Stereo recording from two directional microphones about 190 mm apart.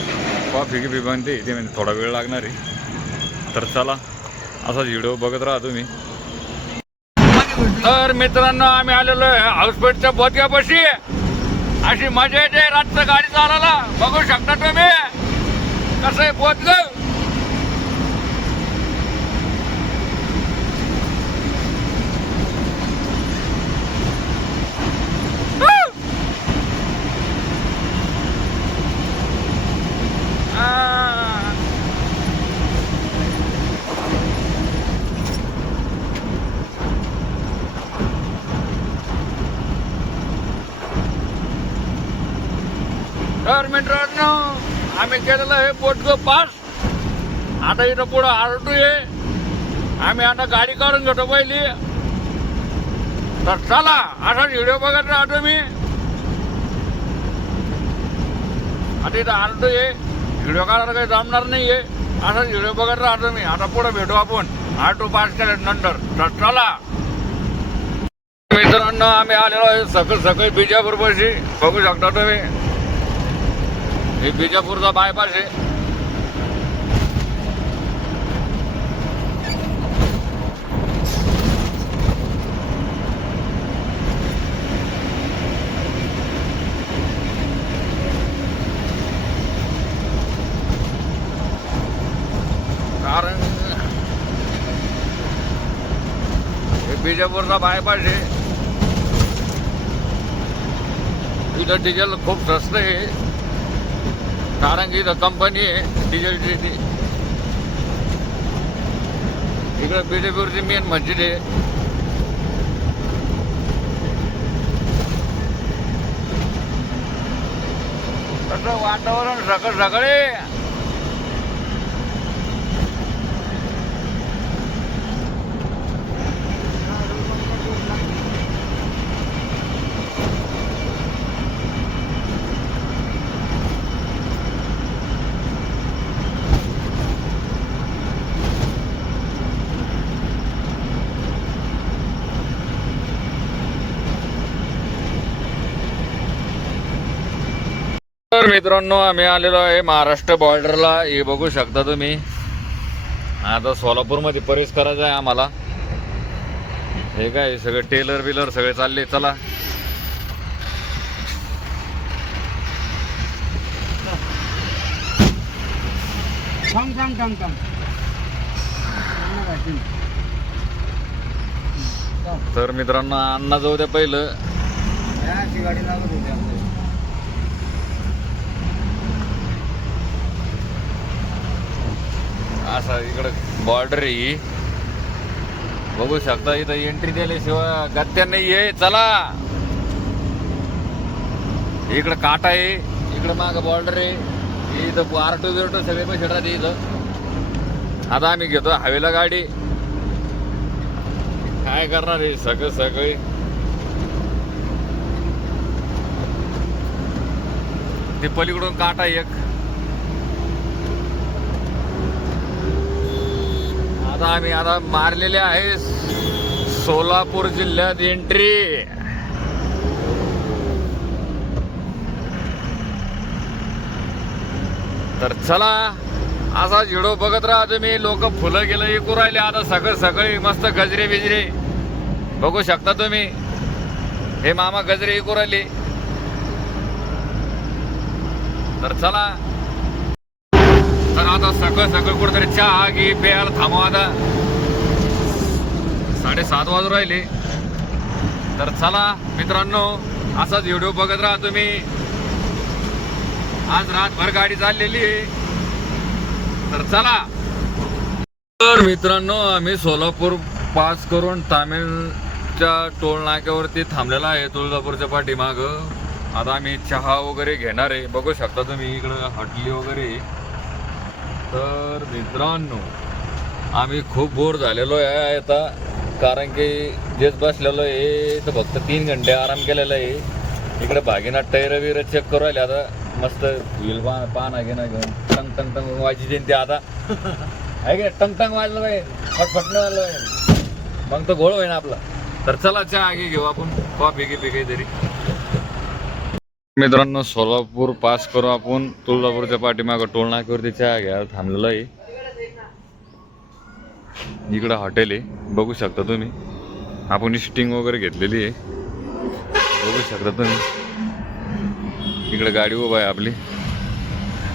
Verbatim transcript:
Coffee Giphy बनते ते म्हणजे थोडा वेळ लागणार आहे. तर चला असाच व्हिडिओ बघत राहा तुम्ही. तर मित्रांनो आम्ही आलेलो आहे हाऊसबोटच्या बोथ्यापाशी. अशी मजा येते रातचं गाडी चालायला. बघू शकता तुम्ही कसं आहे बोथगाव. तर मित्रांनो आम्ही केलेलं आहे बोटगाव पास. आता इथं पुढं आरटू आहे. आम्ही आता गाडी काढून घेतो पहिली. तर चला असा व्हिडिओ बघत राहतो मी. आता इथं आरटू आहे. व्हिडिओ काढायला काही जमणार नाही आहे. असाच व्हिडिओ बघत राहतो मी. आता पुढं भेटू आपण आरटू पास केल्यानंतर. तर चला मित्रांनो आम्ही आलेलो आहे सकाळ सकाळी बिजापूर पाशी. बघू शकता तुम्ही हे बिजापूरचा बायपास आहे. कारण हे बिजापूरचा बायपास आहे. इथं डिझेल खूप स्वस्त आहे. कारण की इथं कंपनी आहे डिझेलची. इकडे बिजापूरची मेन मस्जिद आहे. कसं वातावरण सकाळ सकाळी. तर मित्रांनो आम्ही आलेलो आहे महाराष्ट्र बॉर्डरला. हे बघू शकता तुम्ही. आता सोलापूरमध्ये प्रवेश करायचा आहे आम्हाला. हे काय सगळे टेलर बिलर सगळे चालले. चला থাম থাম থাম থাম तर मित्रांनो अण्णा जाऊ द्या पहिलं गाडी लागत होती आपल्याला असा इकडं बॉर्डर आहे बघू शकता इथं एंट्री दिल्याशिवाय गत्या नाही आहे चला इकडं काटा आहे इकडं माग बॉर्डर आहे इथं आरटो बिरटो सगळे पैसे राहते इथं आता आम्ही घेतो हवेला गाडी काय करणार आहे सगळं सगळे ते पलीकडून काटा एक आता आम्ही आता मारलेले आहे सोलापूर जिल्ह्यात एंट्री तर चला असा व्हिडिओ बघत राहा तुम्ही लोक फुलं गेलं विकू राहिले आता सगळं सगळे मस्त गजरे बिजरे बघू शकता तुम्ही हे मामा गजरे विकू राहिले तर चला तर आता सगळं सगळं कुठेतरी चहा घे प्यायला थांबवा आता साडेसात वाजून राहिले तर चला मित्रांनो असाच व्हिडिओ बघत राहा तुम्ही आज रातभर गाडी चाललेली आहे तर चला तर मित्रांनो आम्ही सोलापूर पास करून तामिळच्या टोल नाक्यावरती थांबलेला आहे तुळजापूरच्या पाठीमाग आता आम्ही चहा वगैरे घेणार आहे बघू शकता तुम्ही इकडं हटली वगैरे तर मित्रांनो आम्ही खूप बोर झालेलो आहे आता कारण की जेच बसलेलो आहे तर फक्त तीन घंटे आराम केलेला आहे इकडे भागीनाथ टायर बिर चेक करू राहिले आता मस्त व्हील पा पाना घे ना घेऊन टंग टंग टंग वाजची जयंती आता आहे की टंग टंग वाजलं पाहिजे फटफटणं वाजलं पाहिजे मग तो घोळ होईल ना आपला तर चला चहा आगे घेऊ आपण कॉफी घे काही तरी मित्रांनो सोलापूर पास करू आपण तुळजापूरच्या पाठीमागं टोल नाक्यावरती चहा घ्यायला थांबलेलं आहे इकडं हॉटेल आहे बघू शकता तुम्ही आपण स्टिंग वगैरे घेतलेली आहे बघू शकता तुम्ही इकडे गाडी उभा आहे आपली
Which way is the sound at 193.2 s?
25° left (ahead or behind).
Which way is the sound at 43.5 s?
10° right (ahead or behind).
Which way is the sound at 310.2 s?
10° right (ahead or behind).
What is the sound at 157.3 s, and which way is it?
Speech, 30° right (ahead or behind).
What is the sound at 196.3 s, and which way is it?
Speech, 30° left (ahead or behind).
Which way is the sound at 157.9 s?
10° right (ahead or behind).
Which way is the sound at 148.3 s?
Centre (ahead or behind).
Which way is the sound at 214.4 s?
15° right (ahead or behind).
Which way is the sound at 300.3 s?
15° left (ahead or behind).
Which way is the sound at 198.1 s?
20° right (ahead or behind).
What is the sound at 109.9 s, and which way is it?
Speech, 25° right (ahead or behind).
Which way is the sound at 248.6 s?
5° right (ahead or behind).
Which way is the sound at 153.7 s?
35° right (ahead or behind).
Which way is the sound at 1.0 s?
10° right (ahead or behind).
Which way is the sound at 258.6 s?
Centre (ahead or behind).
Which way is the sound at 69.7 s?
30° right (ahead or behind).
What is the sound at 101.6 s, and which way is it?
Speech, 30° right (ahead or behind).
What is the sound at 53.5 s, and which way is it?
Speech, 20° right (ahead or behind).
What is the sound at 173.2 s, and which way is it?
Speech, 35° right (ahead or behind).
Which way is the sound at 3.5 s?
5° right (ahead or behind).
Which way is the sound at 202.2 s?
35° right (ahead or behind).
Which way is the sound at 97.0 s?
15° right (ahead or behind).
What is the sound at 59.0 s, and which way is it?
Speech, 20° right (ahead or behind).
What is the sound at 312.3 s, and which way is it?
Speech, 5° right (ahead or behind).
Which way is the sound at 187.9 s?
15° right (ahead or behind).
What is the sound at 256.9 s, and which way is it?
Speech, 5° right (ahead or behind).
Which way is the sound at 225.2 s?
15° right (ahead or behind).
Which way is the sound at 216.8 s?
20° right (ahead or behind).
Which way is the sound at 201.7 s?
40° right (ahead or behind).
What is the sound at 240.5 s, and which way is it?
Speech, centre (ahead or behind).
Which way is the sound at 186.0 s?
5° left (ahead or behind).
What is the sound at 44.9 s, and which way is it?
Speech, 15° right (ahead or behind).